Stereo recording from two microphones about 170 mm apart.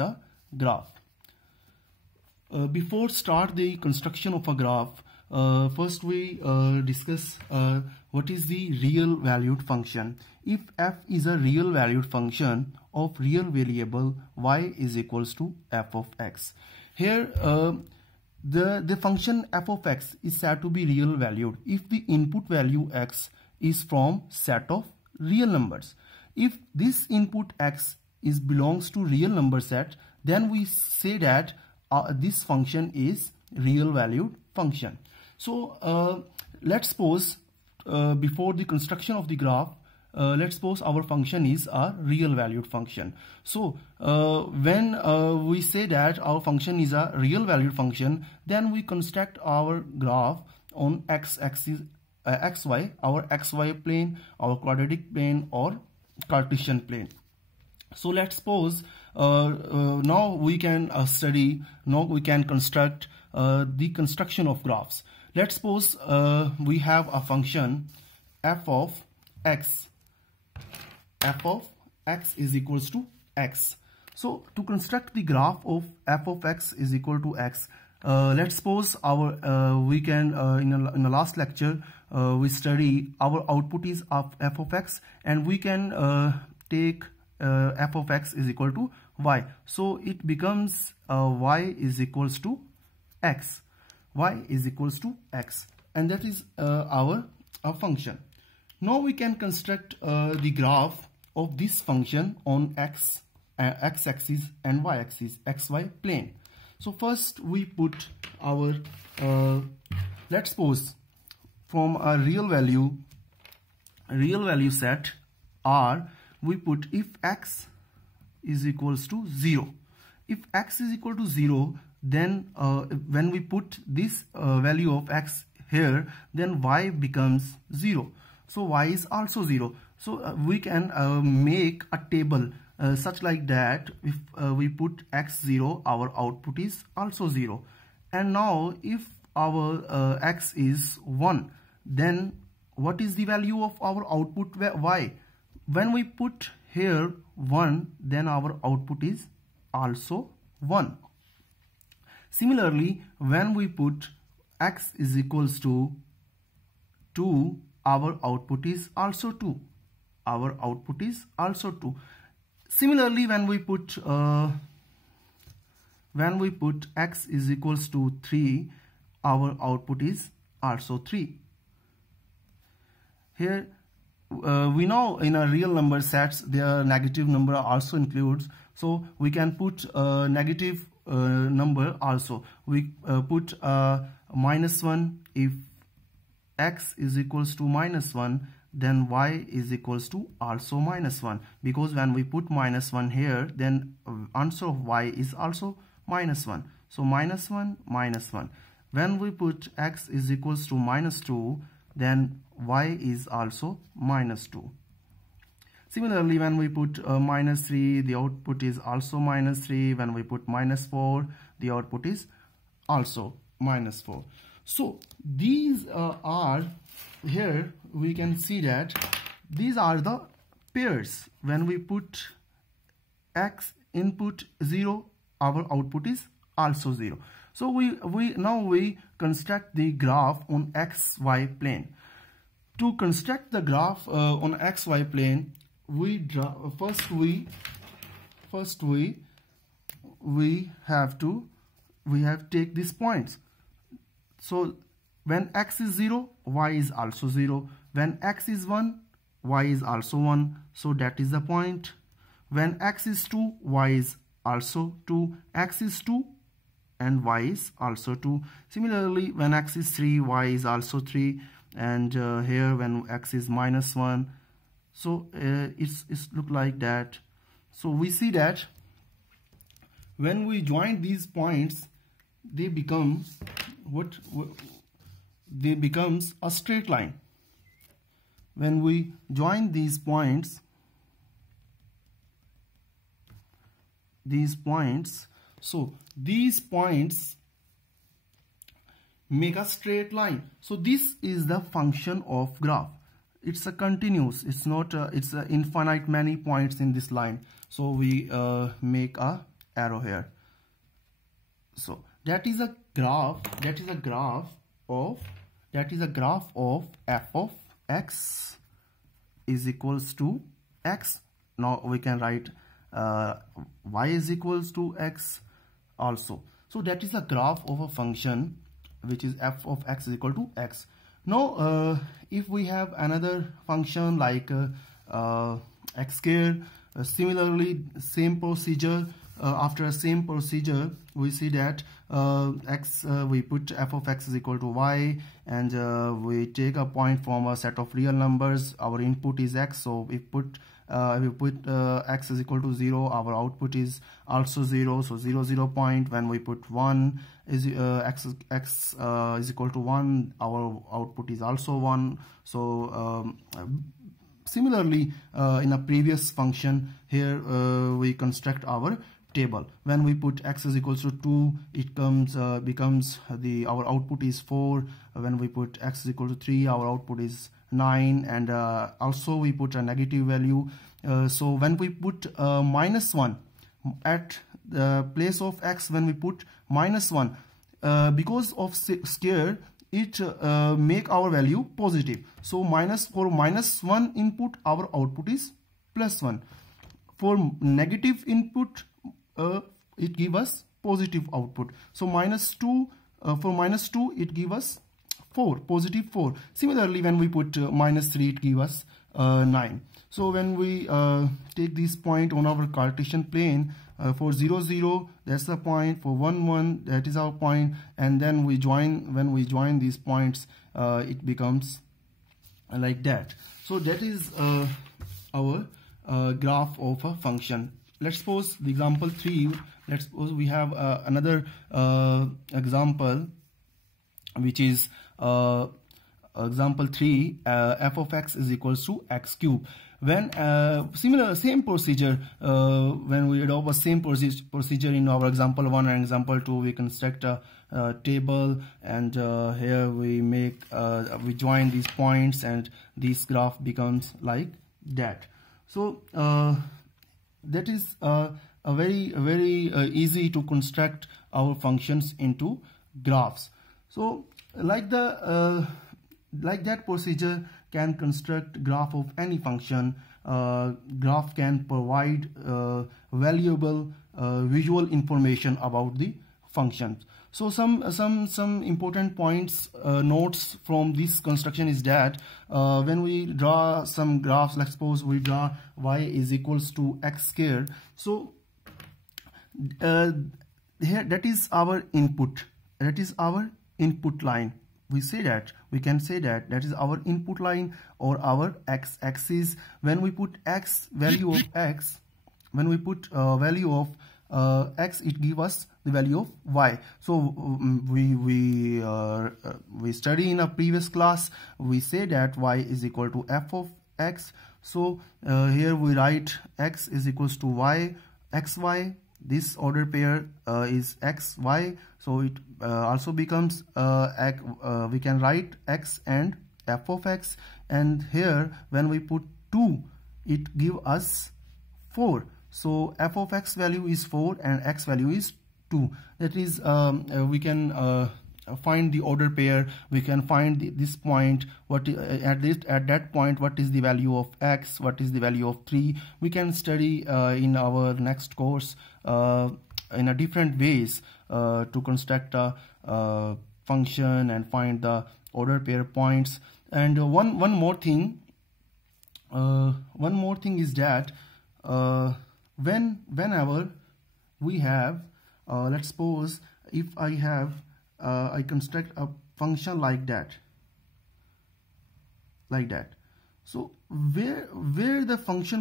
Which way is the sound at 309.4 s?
15° left (ahead or behind).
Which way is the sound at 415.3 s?
35° left (ahead or behind).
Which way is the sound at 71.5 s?
30° left (ahead or behind).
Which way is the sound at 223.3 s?
5° left (ahead or behind).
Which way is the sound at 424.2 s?
35° left (ahead or behind).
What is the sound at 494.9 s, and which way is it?
Speech, 25° left (ahead or behind).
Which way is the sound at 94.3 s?
15° left (ahead or behind).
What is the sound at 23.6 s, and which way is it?
Speech, 25° left (ahead or behind).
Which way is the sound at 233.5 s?
25° left (ahead or behind).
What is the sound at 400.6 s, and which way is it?
Speech, 30° left (ahead or behind).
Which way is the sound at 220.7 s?
5° left (ahead or behind).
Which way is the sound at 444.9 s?
20° left (ahead or behind).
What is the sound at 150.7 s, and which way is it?
Speech, 20° left (ahead or behind).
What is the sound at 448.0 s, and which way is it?
Speech, 30° left (ahead or behind).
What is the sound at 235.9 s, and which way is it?
Speech, 35° left (ahead or behind).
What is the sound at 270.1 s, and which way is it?
Speech, 55° left (ahead or behind).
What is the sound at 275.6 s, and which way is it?
Speech, 40° left (ahead or behind).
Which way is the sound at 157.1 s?
5° left (ahead or behind).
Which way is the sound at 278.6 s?
30° left (ahead or behind).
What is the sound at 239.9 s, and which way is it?
Speech, 20° left (ahead or behind).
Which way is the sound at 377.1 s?
25° left (ahead or behind).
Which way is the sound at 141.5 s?
10° left (ahead or behind).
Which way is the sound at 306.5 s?
35° left (ahead or behind).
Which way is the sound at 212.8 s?
25° left (ahead or behind).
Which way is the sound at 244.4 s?
5° left (ahead or behind).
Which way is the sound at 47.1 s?
35° left (ahead or behind).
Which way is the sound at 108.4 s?
35° left (ahead or behind).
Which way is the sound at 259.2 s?
10° left (ahead or behind).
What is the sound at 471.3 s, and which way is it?
Speech, 35° left (ahead or behind).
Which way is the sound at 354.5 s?
25° left (ahead or behind).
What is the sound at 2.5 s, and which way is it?
Speech, 40° left (ahead or behind).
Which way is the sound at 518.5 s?
20° left (ahead or behind).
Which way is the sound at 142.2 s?
5° left (ahead or behind).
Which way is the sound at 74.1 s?
15° left (ahead or behind).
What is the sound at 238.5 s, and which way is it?
Speech, 35° left (ahead or behind).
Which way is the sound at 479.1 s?
25° left (ahead or behind).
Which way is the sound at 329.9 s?
20° left (ahead or behind).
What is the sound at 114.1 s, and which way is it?
Speech, 10° left (ahead or behind).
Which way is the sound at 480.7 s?
20° left (ahead or behind).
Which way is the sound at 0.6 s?
30° left (ahead or behind).